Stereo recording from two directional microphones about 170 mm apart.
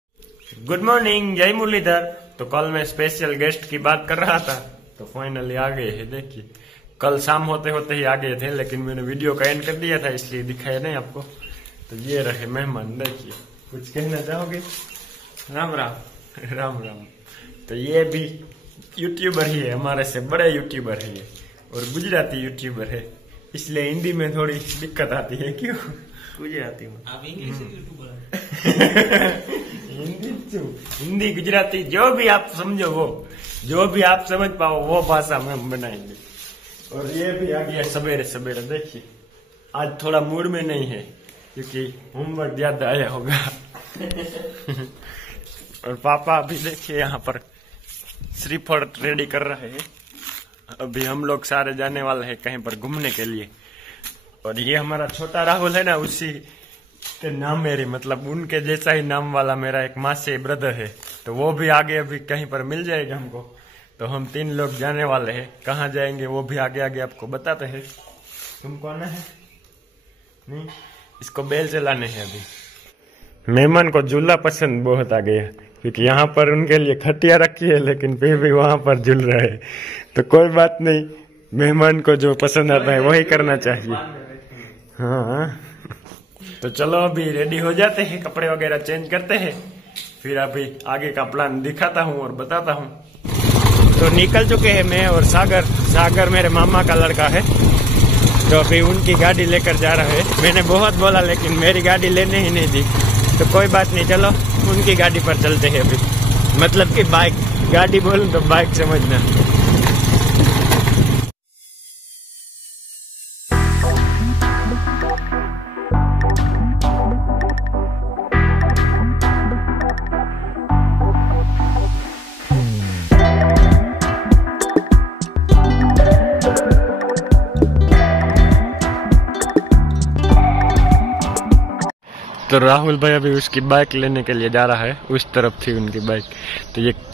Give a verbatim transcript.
Good morning, जय मुरलीधर। तो कल मैं स्पेशल गेस्ट की बात कर रहा था तो फाइनली आ गए हैं। देखिए कल शाम होते होते ही आ गए थे, लेकिन मैंने वीडियो का एंड कर दिया था इसलिए दिखाया नहीं आपको। तो ये रहे मेहमान। देखिए कुछ कहना चाहोगे? राम राम राम राम। तो ये भी यूट्यूबर ही है, हमारे से बड़े यूट्यूबर है ये, और गुजराती यूट्यूबर है, इसलिए हिंदी में थोड़ी दिक्कत आती है। क्यों? गुजराती में आप इंग्लिश यूट्यूबर हिंदी हिंदी गुजराती जो भी आप समझो, वो जो भी आप समझ पाओ वो भाषा में हम बनाएंगे। और ये भी आ गया सवेरे सवेरे। देखिए आज थोड़ा मूड में नहीं है क्योंकि होमवर्क ज्यादा आया होगा। और पापा अभी देखिए यहाँ पर श्रीफल रेडी कर रहे हैं। अभी हम लोग सारे जाने वाले हैं कहीं पर घूमने के लिए। और ये हमारा छोटा राहुल है ना, उसी के नाम मेरी मतलब उनके जैसा ही नाम वाला मेरा एक मासी ब्रदर है, तो वो भी आगे अभी कहीं पर मिल जाएगा हमको। तो हम तीन लोग जाने वाले हैं। कहाँ जाएंगे वो भी आगे आगे आपको बताते हैं। तुमको आना है? नहीं, इसको बेल चलाने हैं। अभी मेहमान को झूला पसंद बहुत आ गया क्योंकि यहाँ पर उनके लिए खटिया रखी है, लेकिन फिर भी वहां पर झूल रहे हैं। तो कोई बात नहीं, मेहमान को जो पसंद आता है वही करना चाहिए। हाँ तो चलो अभी रेडी हो जाते हैं, कपड़े वगैरह चेंज करते हैं, फिर अभी आगे का प्लान दिखाता हूँ और बताता हूँ। तो निकल चुके हैं मैं और सागर। सागर मेरे मामा का लड़का है, तो अभी उनकी गाड़ी लेकर जा रहे हैं। मैंने बहुत बोला लेकिन मेरी गाड़ी लेने ही नहीं दी। तो कोई बात नहीं, चलो उनकी गाड़ी पर चलते हैं अभी। मतलब कि बाइक, गाड़ी बोलूं तो बाइक समझना। तो राहुल भाई अभी उसकी बाइक लेने के लिए जा रहा है, उस तरफ थी उनकी बाइक। तो ये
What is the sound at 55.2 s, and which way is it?
A man's voice, centre (ahead or behind).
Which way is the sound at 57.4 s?
Centre (ahead or behind).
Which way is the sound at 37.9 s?
20° right (ahead or behind).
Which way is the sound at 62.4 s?
10° right (ahead or behind).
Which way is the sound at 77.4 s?
15° left (ahead or behind).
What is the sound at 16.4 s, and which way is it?
A man's voice, 10° right (ahead or behind).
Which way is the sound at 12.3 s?
10° right (ahead or behind).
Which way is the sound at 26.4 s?
15° left (ahead or behind).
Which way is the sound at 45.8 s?
Centre (ahead or behind).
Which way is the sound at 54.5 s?
10° left (ahead or behind).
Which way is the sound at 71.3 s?
5° right (ahead or behind).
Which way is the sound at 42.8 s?
15° right (ahead or behind).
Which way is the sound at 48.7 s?
10° right (ahead or behind).